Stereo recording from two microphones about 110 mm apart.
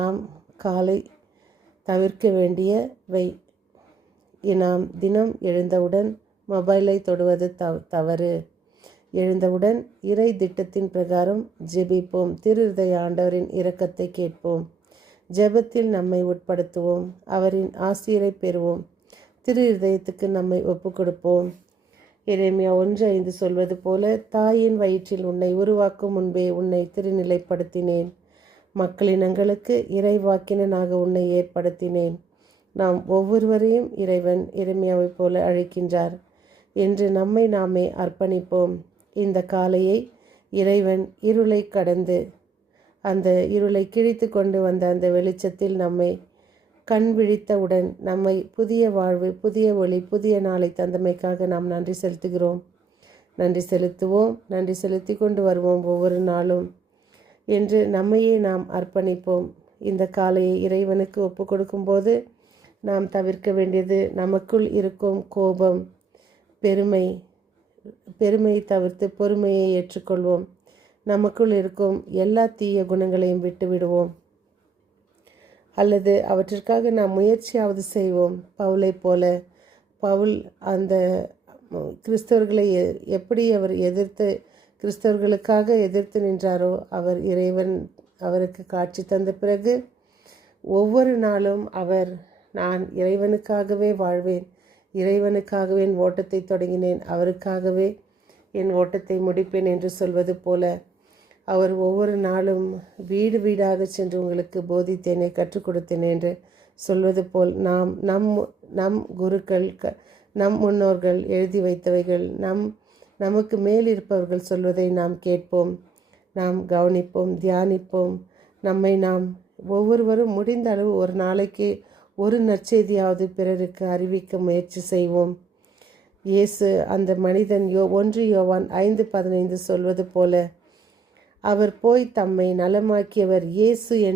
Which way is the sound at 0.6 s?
40° right (ahead or behind).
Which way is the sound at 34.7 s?
45° right (ahead or behind).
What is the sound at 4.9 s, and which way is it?
A woman's voice, 30° right (ahead or behind).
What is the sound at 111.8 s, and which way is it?
Speech, 45° right (ahead or behind).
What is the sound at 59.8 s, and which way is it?
A woman's voice, 50° right (ahead or behind).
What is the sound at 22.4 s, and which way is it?
Speech, 40° right (ahead or behind).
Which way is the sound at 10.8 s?
35° right (ahead or behind).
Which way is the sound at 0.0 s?
30° right (ahead or behind).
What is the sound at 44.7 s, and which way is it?
A woman's voice, 45° right (ahead or behind).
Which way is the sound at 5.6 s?
45° right (ahead or behind).